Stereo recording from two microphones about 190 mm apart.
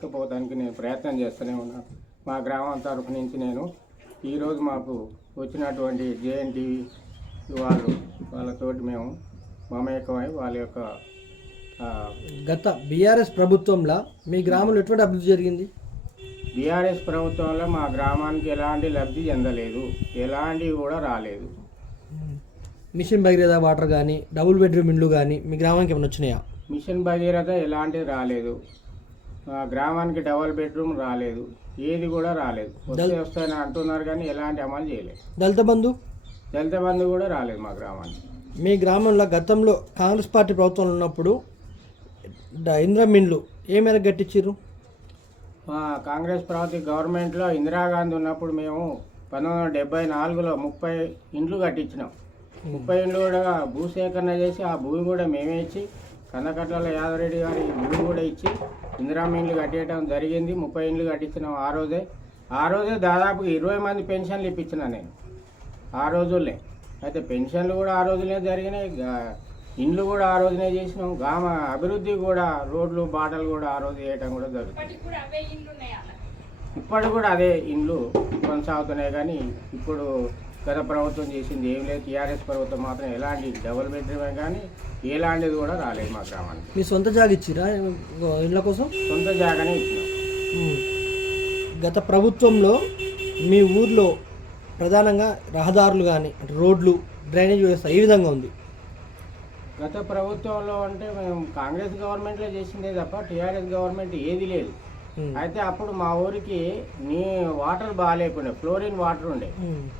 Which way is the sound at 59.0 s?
Centre (ahead or behind).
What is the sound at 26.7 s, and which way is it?
Speech, centre (ahead or behind).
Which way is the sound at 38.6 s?
40° left (ahead or behind).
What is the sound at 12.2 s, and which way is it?
Speech, 50° left (ahead or behind).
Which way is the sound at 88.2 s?
50° left (ahead or behind).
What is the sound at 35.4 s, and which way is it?
Speech, 35° left (ahead or behind).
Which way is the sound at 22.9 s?
55° left (ahead or behind).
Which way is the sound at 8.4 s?
Centre (ahead or behind).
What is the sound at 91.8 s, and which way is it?
Speech, 40° left (ahead or behind).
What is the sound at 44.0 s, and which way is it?
Speech, 40° left (ahead or behind).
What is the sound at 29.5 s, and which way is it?
Speech, centre (ahead or behind).